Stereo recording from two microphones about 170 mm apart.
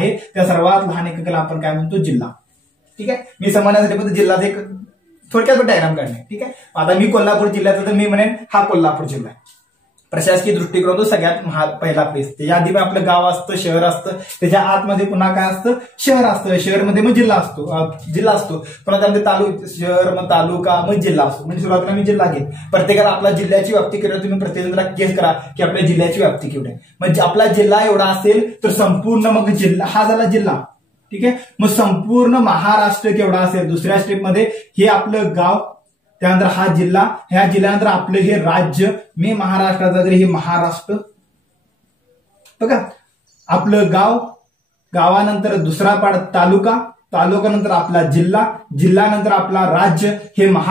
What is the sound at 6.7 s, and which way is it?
A man's voice, 10° left (ahead or behind).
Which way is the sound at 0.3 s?
5° left (ahead or behind).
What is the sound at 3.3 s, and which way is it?
A man's voice, 10° left (ahead or behind).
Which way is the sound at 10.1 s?
10° left (ahead or behind).